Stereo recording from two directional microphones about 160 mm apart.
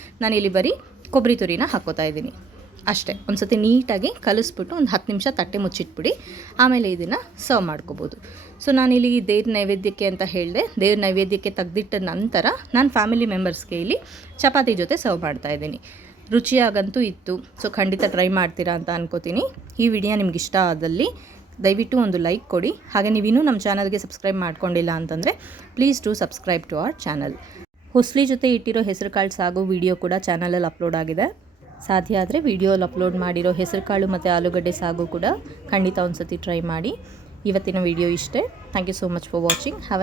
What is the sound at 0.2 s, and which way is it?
A woman's voice, 15° right (ahead or behind).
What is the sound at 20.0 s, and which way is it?
A woman's voice, 20° right (ahead or behind).